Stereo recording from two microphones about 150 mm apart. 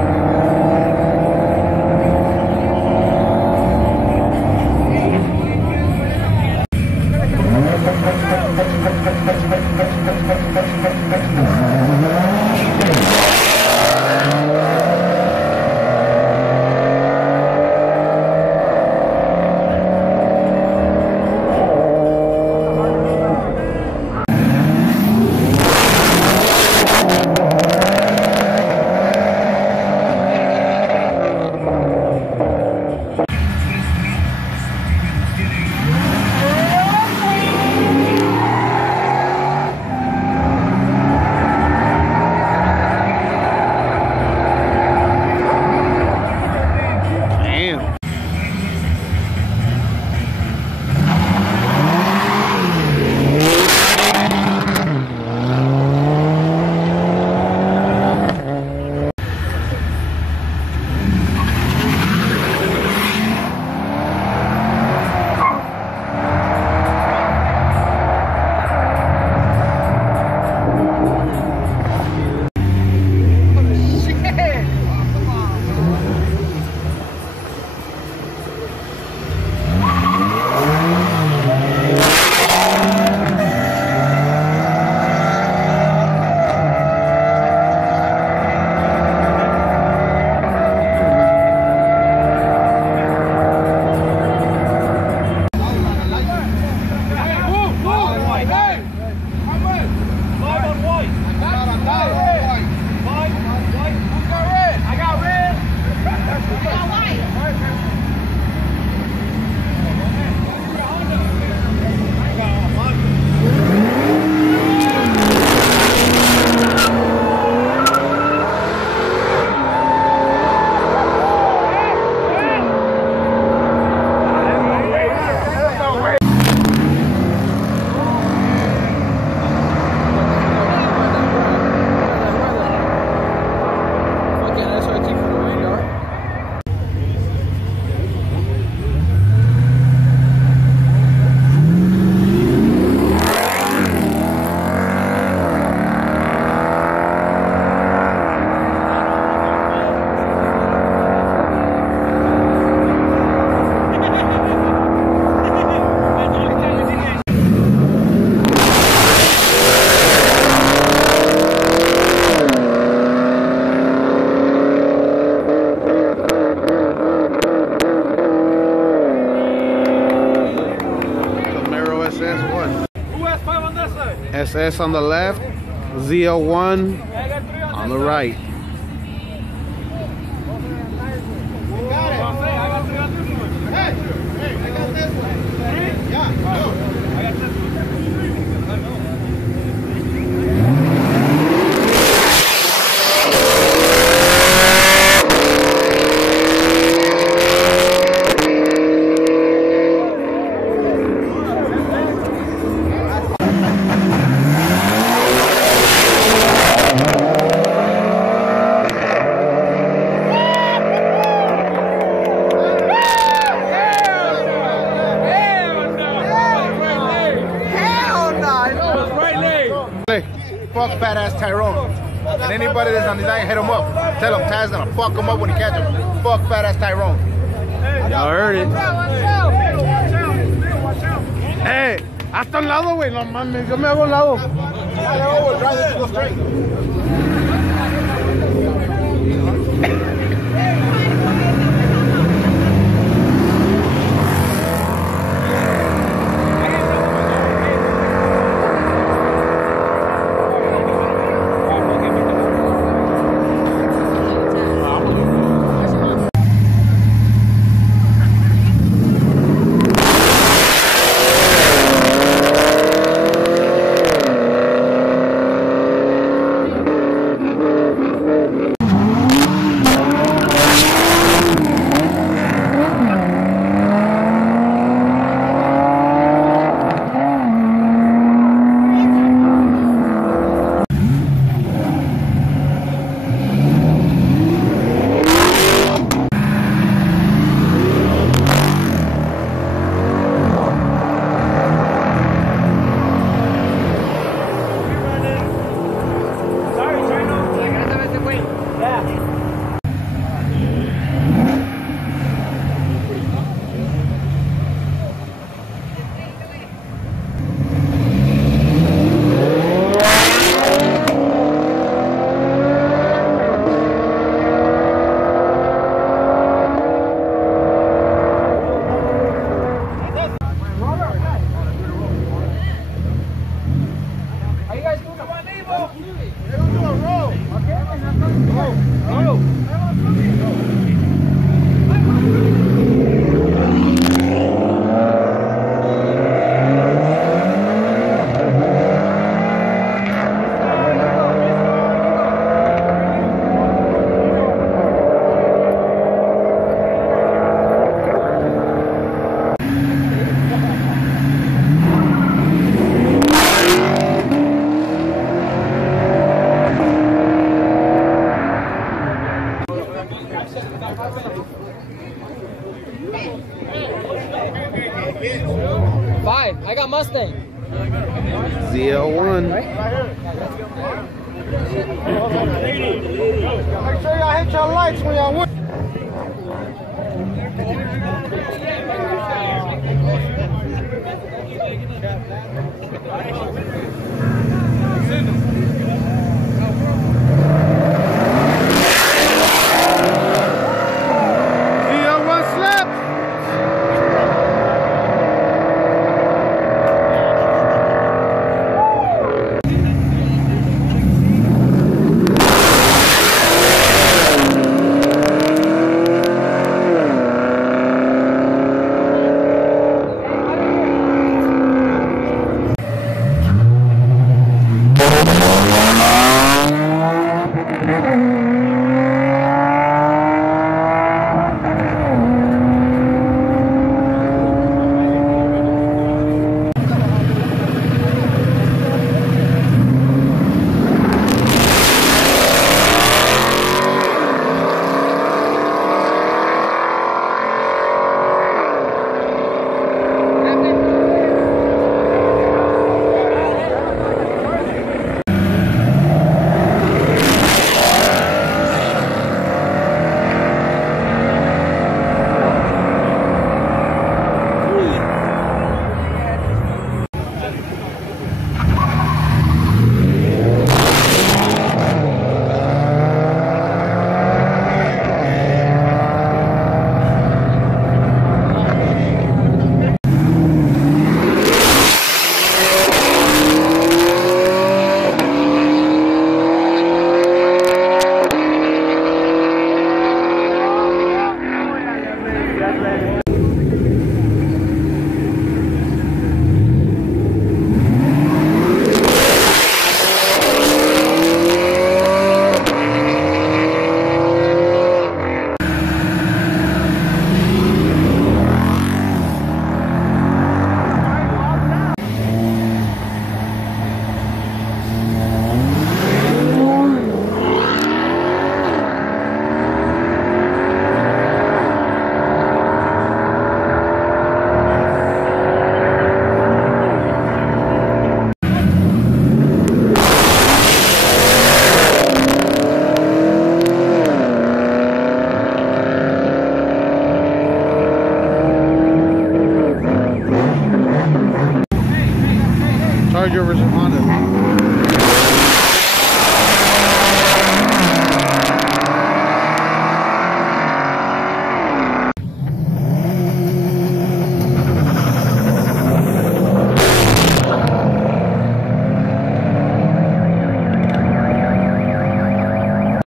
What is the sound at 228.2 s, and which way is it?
Speech, 10° right (ahead or behind).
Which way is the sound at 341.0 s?
5° left (ahead or behind).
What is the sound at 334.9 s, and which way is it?
Vehicle, 15° right (ahead or behind).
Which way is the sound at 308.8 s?
10° left (ahead or behind).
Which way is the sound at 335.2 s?
Centre (ahead or behind).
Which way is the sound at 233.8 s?
10° left (ahead or behind).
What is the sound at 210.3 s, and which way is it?
Vehicle, 10° right (ahead or behind).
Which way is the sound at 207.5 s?
5° left (ahead or behind).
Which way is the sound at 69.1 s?
Centre (ahead or behind).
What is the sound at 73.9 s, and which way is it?
Music, 5° left (ahead or behind).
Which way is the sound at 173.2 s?
40° right (ahead or behind).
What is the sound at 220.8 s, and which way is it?
Speech, centre (ahead or behind).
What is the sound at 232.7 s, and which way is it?
Speech, 5° right (ahead or behind).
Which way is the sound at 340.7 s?
15° left (ahead or behind).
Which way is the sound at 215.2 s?
20° right (ahead or behind).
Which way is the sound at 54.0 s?
5° right (ahead or behind).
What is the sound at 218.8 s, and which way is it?
Chatter, 45° right (ahead or behind).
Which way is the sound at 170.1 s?
5° right (ahead or behind).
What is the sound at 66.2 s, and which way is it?
Vehicle, 5° left (ahead or behind).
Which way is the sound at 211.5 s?
Centre (ahead or behind).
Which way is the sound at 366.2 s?
40° left (ahead or behind).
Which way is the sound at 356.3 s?
Centre (ahead or behind).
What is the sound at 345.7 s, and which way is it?
Vehicle, centre (ahead or behind).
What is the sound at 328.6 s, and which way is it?
Vehicle, centre (ahead or behind).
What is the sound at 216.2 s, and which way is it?
Vehicle, 5° left (ahead or behind).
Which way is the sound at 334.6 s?
10° left (ahead or behind).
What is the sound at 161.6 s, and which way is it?
Vehicle, centre (ahead or behind).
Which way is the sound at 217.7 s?
10° right (ahead or behind).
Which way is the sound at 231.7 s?
5° right (ahead or behind).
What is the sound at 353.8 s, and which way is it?
Vehicle, 5° right (ahead or behind).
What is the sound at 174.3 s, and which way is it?
Speech, centre (ahead or behind).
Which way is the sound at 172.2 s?
5° right (ahead or behind).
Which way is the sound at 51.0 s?
10° left (ahead or behind).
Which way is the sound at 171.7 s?
Centre (ahead or behind).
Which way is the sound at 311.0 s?
Centre (ahead or behind).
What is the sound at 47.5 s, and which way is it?
Music, centre (ahead or behind).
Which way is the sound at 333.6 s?
35° left (ahead or behind).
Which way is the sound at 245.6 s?
Centre (ahead or behind).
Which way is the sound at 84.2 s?
Centre (ahead or behind).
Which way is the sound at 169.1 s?
5° right (ahead or behind).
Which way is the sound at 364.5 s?
60° right (ahead or behind).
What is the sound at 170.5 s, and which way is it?
Music, 40° left (ahead or behind).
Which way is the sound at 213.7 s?
15° right (ahead or behind).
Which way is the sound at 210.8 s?
Centre (ahead or behind).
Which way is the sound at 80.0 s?
15° left (ahead or behind).